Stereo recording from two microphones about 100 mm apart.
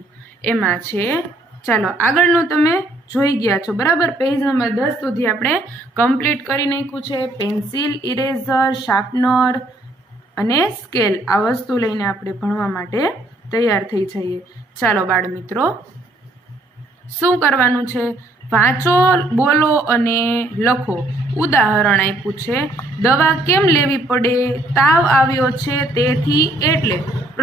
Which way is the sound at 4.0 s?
35° left (ahead or behind).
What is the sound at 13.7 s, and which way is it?
Speech, 35° left (ahead or behind).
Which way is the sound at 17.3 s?
20° left (ahead or behind).